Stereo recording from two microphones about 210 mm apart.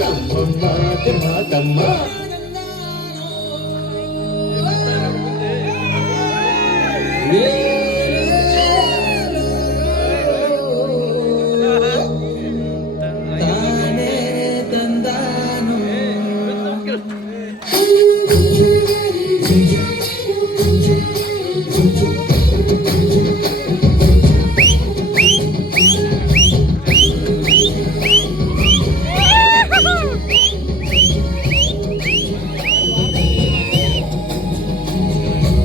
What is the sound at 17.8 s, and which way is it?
Music, 45° left (ahead or behind).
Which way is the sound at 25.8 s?
55° left (ahead or behind).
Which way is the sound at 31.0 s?
50° left (ahead or behind).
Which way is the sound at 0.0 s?
45° left (ahead or behind).